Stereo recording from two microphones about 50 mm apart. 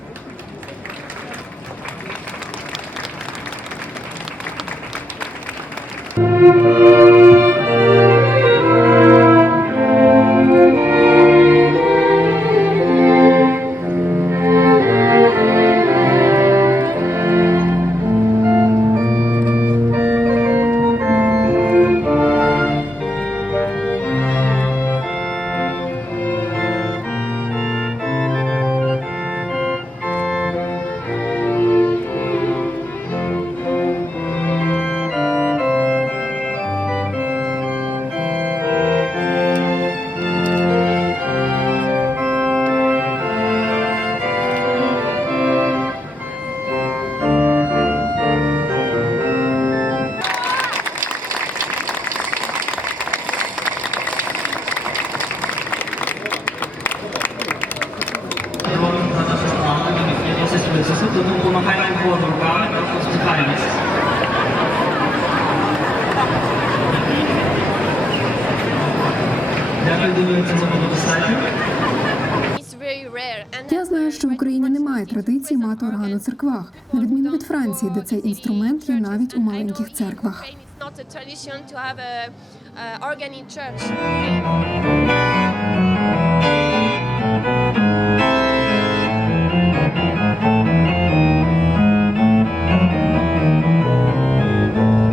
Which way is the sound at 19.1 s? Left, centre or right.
Right.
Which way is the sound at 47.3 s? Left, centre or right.
Right.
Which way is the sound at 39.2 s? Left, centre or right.
Right.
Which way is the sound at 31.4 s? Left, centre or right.
Left.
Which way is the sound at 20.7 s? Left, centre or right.
Right.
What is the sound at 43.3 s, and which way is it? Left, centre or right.
Music, right.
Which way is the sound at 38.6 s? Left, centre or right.
Right.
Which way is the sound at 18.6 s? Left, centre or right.
Right.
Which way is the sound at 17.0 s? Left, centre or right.
Right.